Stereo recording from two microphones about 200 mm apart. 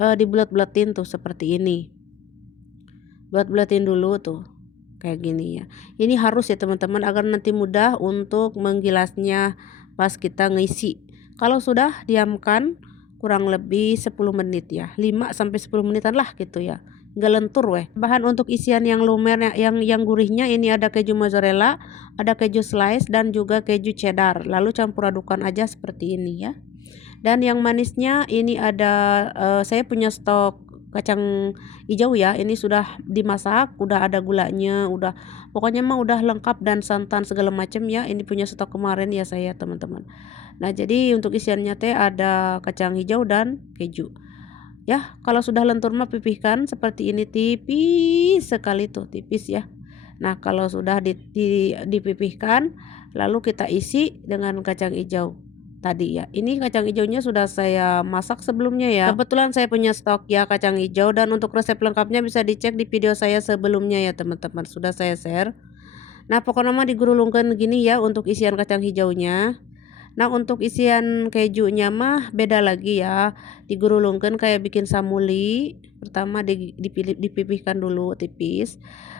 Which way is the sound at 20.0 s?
35° left (ahead or behind).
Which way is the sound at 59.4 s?
35° left (ahead or behind).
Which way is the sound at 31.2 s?
20° left (ahead or behind).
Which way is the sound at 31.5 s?
30° left (ahead or behind).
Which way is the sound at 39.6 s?
30° left (ahead or behind).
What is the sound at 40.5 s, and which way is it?
A woman's voice, 30° left (ahead or behind).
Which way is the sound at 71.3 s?
35° left (ahead or behind).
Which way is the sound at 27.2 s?
30° left (ahead or behind).